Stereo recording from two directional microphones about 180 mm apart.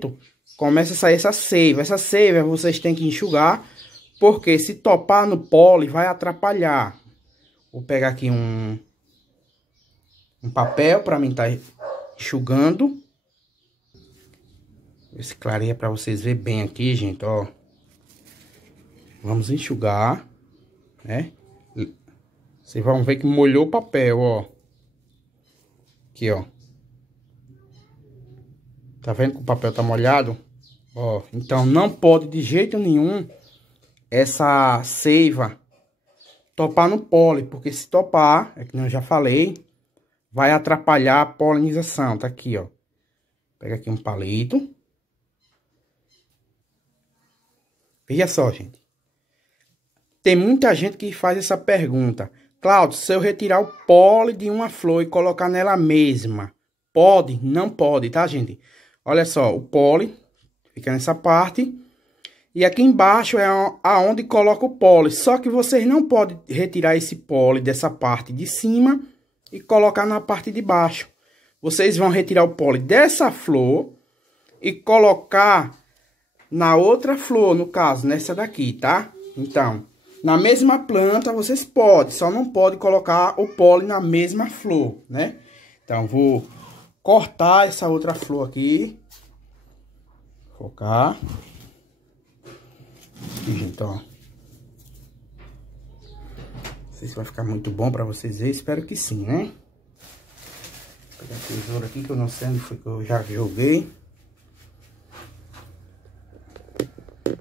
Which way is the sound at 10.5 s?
Centre (ahead or behind).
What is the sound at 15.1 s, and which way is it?
Speech, centre (ahead or behind).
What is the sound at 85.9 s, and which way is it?
Speech, 50° left (ahead or behind).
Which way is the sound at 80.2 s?
30° left (ahead or behind).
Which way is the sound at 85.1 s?
25° left (ahead or behind).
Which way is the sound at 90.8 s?
30° left (ahead or behind).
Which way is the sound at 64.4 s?
Centre (ahead or behind).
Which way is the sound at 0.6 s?
5° left (ahead or behind).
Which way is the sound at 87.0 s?
30° left (ahead or behind).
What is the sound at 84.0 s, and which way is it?
Speech, 40° left (ahead or behind).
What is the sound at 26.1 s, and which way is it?
Speech, centre (ahead or behind).